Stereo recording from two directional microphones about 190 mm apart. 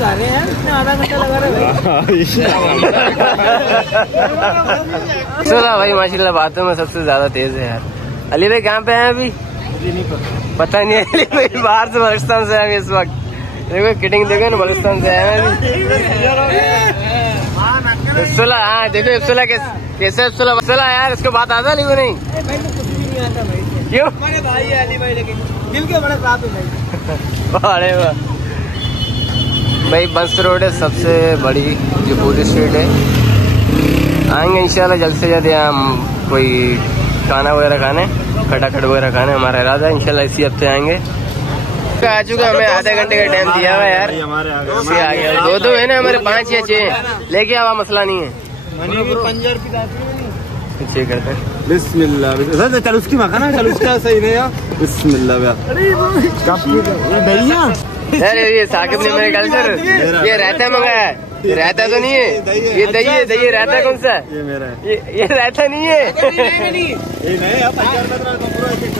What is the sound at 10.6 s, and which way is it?
Speech, 10° left (ahead or behind).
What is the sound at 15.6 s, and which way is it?
Speech, 45° left (ahead or behind).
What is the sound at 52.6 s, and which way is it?
Speech, 10° right (ahead or behind).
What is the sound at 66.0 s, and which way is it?
Speech, 55° left (ahead or behind).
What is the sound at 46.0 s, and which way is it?
A man's voice, 5° left (ahead or behind).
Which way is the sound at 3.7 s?
15° left (ahead or behind).